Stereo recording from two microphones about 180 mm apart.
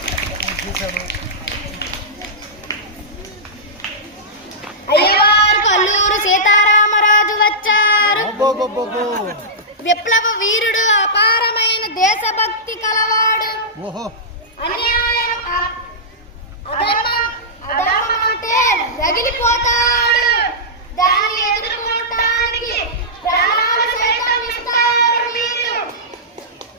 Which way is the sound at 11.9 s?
40° left (ahead or behind).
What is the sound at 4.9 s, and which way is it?
Child singing, 60° left (ahead or behind).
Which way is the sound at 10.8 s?
90° left.